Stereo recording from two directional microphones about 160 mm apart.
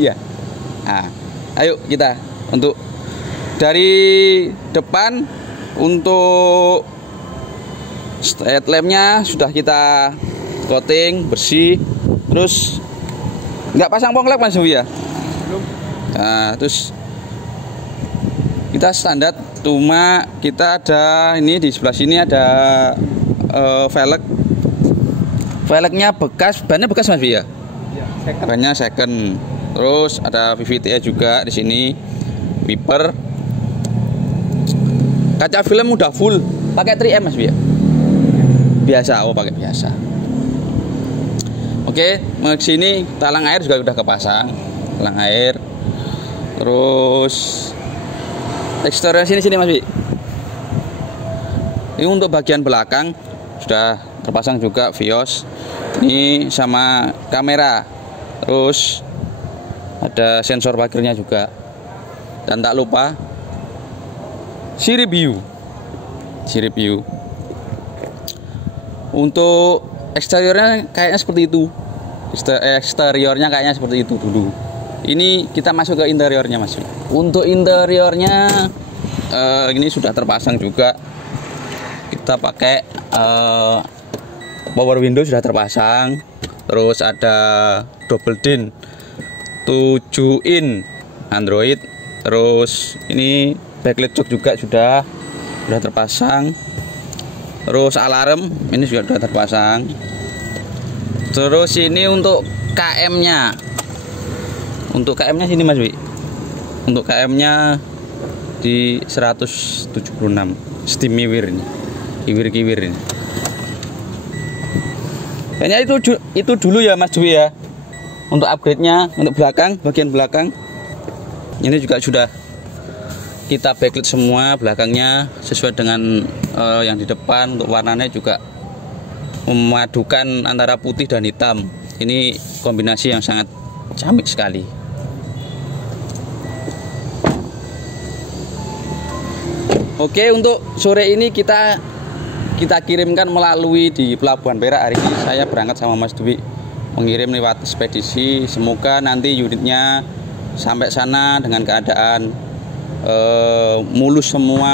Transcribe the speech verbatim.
Ya. Nah, ayo kita untuk dari depan untuk headlampnya sudah kita coating bersih. Terus nggak pasang ponglek Mas ya? Belum. Nah, terus kita standar cuma kita ada ini di sebelah sini ada uh, velg. Velgnya bekas, bannya bekas Mas ya? Iya, second. Bannya second. Terus ada V V T E juga di sini, wiper. Kaca film udah full, pakai tiga M Mas ya? Biasa, oh pakai biasa. Oke, ke sini talang air juga udah kepasang, talang air. Terus teksturnya sini sini Mas Bi. Ini untuk bagian belakang sudah terpasang juga Vios. Ini sama kamera. Terus ada sensor parkirnya juga. Dan tak lupa sirip view. Sirip view. Untuk eksteriornya kayaknya seperti itu. Eksteriornya kayaknya seperti itu dulu. Ini kita masuk ke interiornya Mas. Untuk interiornya uh, ini sudah terpasang juga. Kita pakai uh, power window sudah terpasang. Terus ada double din tujuh in Android. Terus ini backlight jok juga sudah sudah terpasang. Terus alarm ini juga sudah terpasang. Terus ini untuk K M-nya. Untuk K M-nya sini Mas Wi. Untuk K M-nya di seratus tujuh puluh enam. Steam iwir ini. Iwir-kiwir ini. Kayaknya itu itu dulu ya Mas Dwi ya. Untuk upgrade-nya untuk belakang, bagian belakang. Ini juga sudah kita backlit semua belakangnya sesuai dengan uh, yang di depan. Untuk warnanya juga memadukan antara putih dan hitam. Ini kombinasi yang sangat ciamik sekali. Oke, untuk sore ini kita kita kirimkan melalui di Pelabuhan Perak. Hari ini saya berangkat sama Mas Dwi mengirim lewat ekspedisi. Semoga nanti unitnya sampai sana dengan keadaan uh, mulus semua.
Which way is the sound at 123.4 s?
90° left.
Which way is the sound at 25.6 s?
60° left (ahead or behind).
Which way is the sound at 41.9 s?
90° left.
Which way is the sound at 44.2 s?
90° left.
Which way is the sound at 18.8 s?
75° left (ahead or behind).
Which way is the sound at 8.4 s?
80° left.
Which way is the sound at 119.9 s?
75° left (ahead or behind).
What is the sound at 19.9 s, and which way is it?
Speech, 90° left.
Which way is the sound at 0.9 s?
75° left (ahead or behind).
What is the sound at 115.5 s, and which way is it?
Speech, 60° left (ahead or behind).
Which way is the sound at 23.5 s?
90° left.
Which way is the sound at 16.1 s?
90° left.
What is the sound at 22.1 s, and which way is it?
Speech, 90° left.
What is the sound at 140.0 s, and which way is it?
A man's voice, 65° left (ahead or behind).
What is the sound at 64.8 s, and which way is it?
Speech, 90° left.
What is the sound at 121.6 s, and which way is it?
Speech, 90° left.